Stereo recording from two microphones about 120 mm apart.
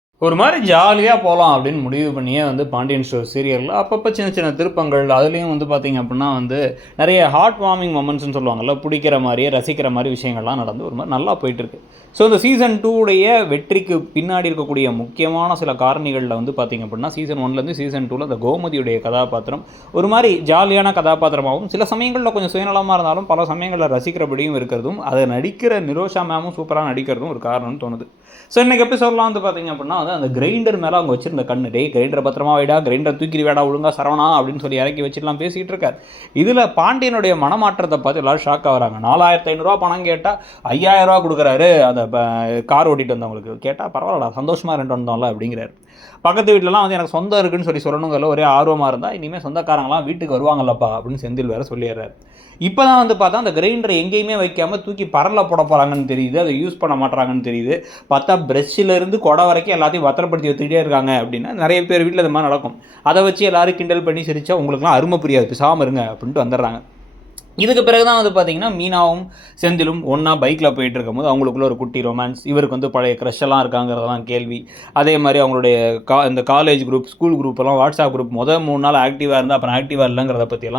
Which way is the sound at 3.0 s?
60° right (ahead or behind).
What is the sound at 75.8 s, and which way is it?
A man's voice, 10° right (ahead or behind).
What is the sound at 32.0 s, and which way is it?
Speech, 25° right (ahead or behind).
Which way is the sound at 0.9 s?
35° right (ahead or behind).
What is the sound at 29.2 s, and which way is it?
A man's voice, 40° right (ahead or behind).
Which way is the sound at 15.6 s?
50° right (ahead or behind).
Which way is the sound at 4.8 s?
45° right (ahead or behind).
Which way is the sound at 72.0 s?
30° right (ahead or behind).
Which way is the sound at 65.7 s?
40° right (ahead or behind).